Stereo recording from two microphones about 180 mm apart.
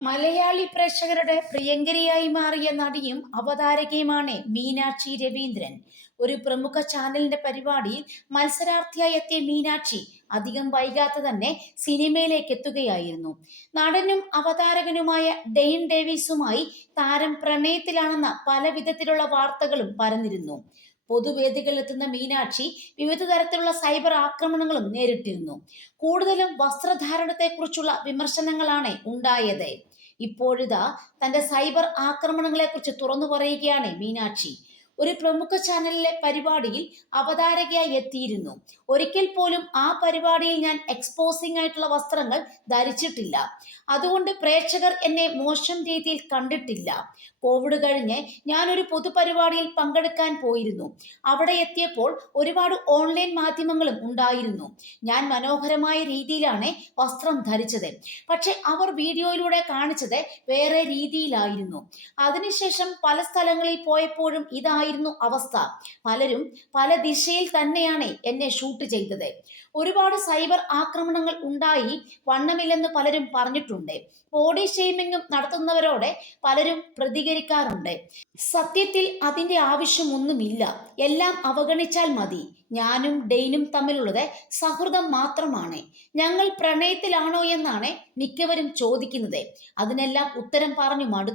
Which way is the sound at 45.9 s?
45° left (ahead or behind).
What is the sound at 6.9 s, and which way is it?
Speech, 45° left (ahead or behind).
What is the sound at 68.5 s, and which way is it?
A woman's voice, 45° left (ahead or behind).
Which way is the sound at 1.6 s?
45° left (ahead or behind).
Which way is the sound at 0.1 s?
15° left (ahead or behind).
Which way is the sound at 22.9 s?
45° left (ahead or behind).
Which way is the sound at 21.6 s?
50° left (ahead or behind).